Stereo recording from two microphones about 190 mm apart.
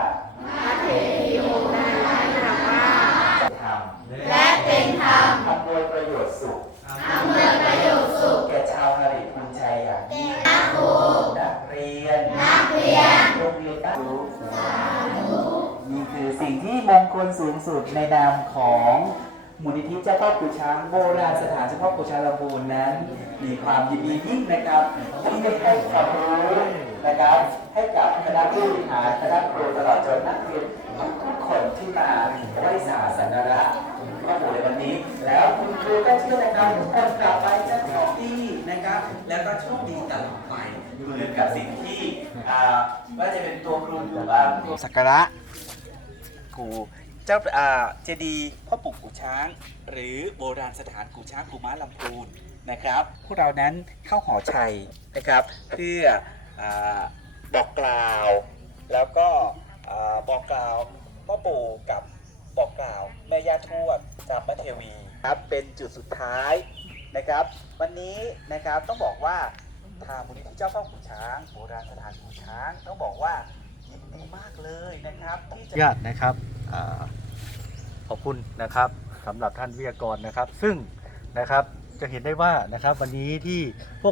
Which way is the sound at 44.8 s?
20° left (ahead or behind).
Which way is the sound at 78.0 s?
15° left (ahead or behind).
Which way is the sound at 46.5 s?
5° left (ahead or behind).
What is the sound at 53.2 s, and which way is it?
A man's voice, 55° left (ahead or behind).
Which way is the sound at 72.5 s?
20° left (ahead or behind).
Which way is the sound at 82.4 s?
30° left (ahead or behind).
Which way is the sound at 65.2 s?
20° left (ahead or behind).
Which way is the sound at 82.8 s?
45° left (ahead or behind).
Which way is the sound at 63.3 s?
30° left (ahead or behind).